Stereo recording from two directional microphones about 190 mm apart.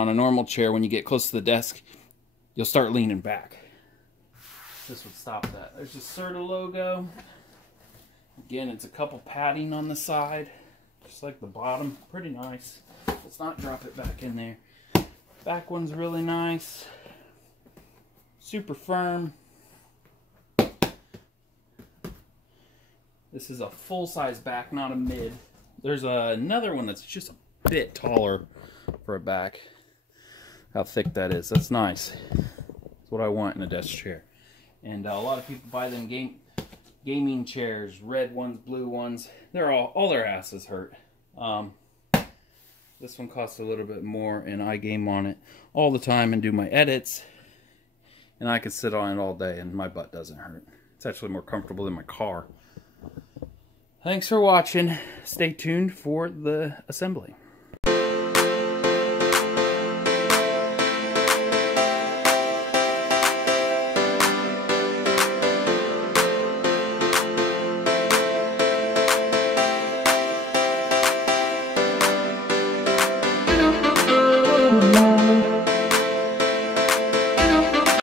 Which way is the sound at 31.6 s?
20° left (ahead or behind).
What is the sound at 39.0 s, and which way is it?
Speech, 60° left (ahead or behind).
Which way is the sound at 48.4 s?
15° left (ahead or behind).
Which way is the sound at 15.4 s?
20° left (ahead or behind).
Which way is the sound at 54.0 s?
25° left (ahead or behind).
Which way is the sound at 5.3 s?
15° left (ahead or behind).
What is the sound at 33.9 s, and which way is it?
Speech, 50° left (ahead or behind).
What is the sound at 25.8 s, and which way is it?
Speech, 35° left (ahead or behind).